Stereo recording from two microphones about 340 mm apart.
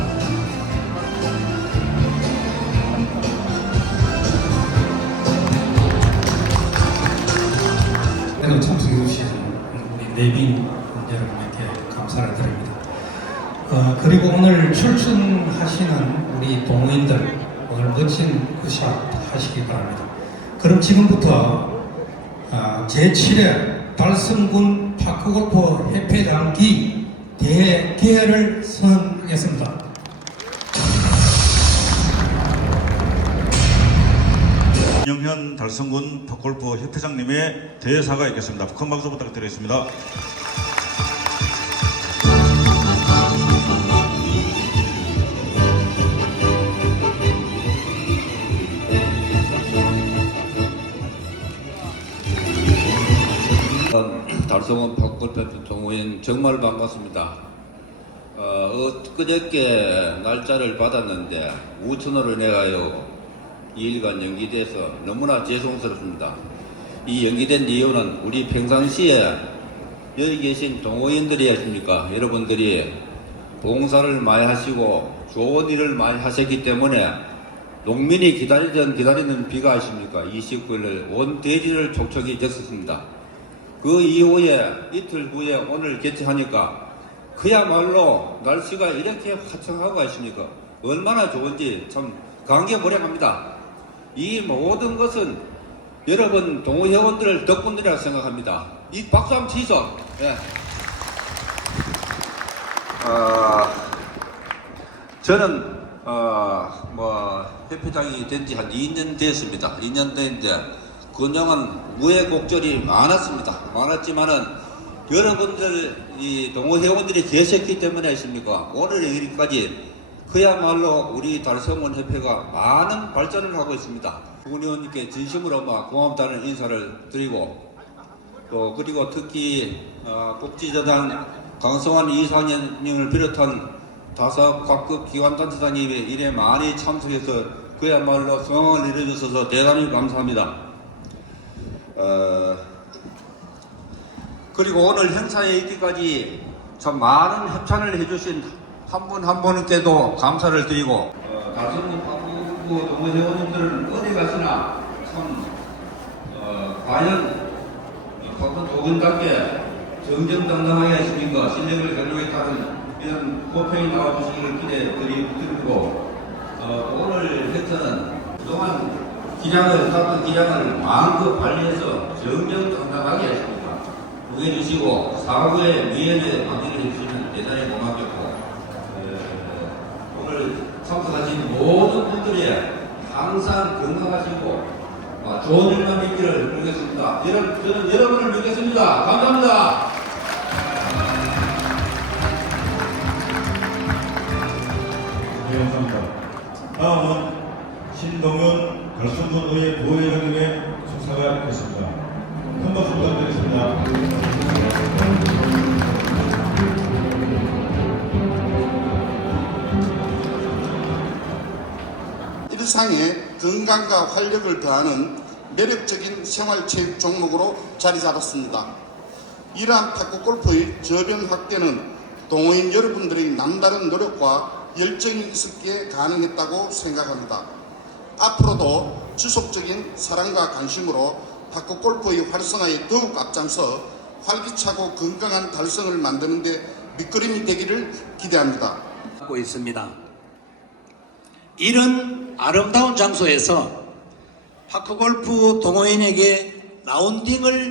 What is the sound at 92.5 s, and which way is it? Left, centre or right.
A man's voice, left.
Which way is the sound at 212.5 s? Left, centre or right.
Centre.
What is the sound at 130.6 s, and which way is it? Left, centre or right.
A man's voice, centre.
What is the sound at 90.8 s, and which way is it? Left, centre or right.
A man's voice, left.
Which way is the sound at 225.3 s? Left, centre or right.
Centre.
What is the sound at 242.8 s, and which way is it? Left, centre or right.
A man's voice, centre.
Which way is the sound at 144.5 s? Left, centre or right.
Centre.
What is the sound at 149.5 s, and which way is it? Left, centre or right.
A man's voice, centre.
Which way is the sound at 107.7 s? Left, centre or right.
Centre.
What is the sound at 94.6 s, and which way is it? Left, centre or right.
A man's voice, left.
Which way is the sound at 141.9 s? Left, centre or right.
Centre.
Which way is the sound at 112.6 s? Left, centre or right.
Centre.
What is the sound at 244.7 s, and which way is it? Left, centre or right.
A man's voice, centre.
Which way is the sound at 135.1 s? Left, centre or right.
Centre.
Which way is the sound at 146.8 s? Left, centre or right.
Centre.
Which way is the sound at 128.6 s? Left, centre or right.
Centre.